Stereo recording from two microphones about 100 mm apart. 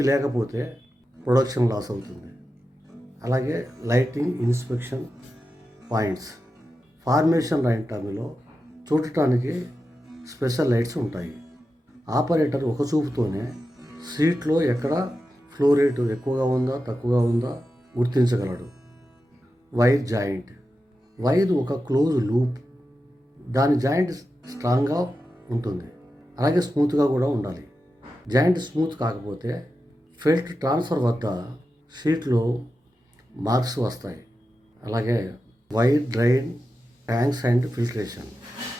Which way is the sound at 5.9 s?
35° right (ahead or behind).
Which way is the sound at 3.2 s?
35° right (ahead or behind).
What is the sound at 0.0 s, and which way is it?
Speech, 35° right (ahead or behind).